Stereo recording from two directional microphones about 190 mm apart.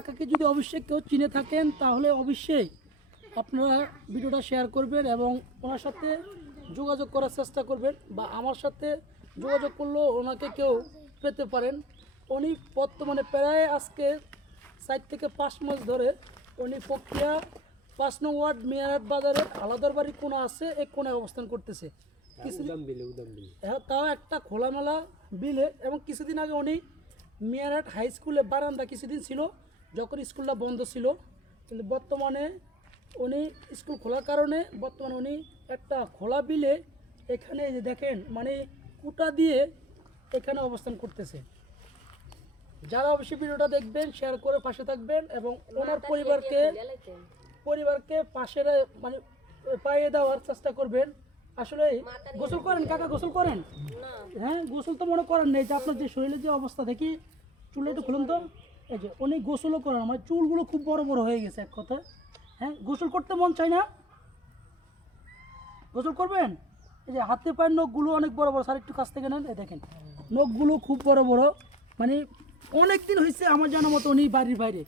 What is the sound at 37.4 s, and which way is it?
Speech, 35° right (ahead or behind).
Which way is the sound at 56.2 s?
35° right (ahead or behind).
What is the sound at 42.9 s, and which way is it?
Speech, 30° right (ahead or behind).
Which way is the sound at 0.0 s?
30° right (ahead or behind).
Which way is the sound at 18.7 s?
30° right (ahead or behind).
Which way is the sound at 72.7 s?
70° right (ahead or behind).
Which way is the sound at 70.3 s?
40° right (ahead or behind).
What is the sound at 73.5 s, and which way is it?
Speech, 45° right (ahead or behind).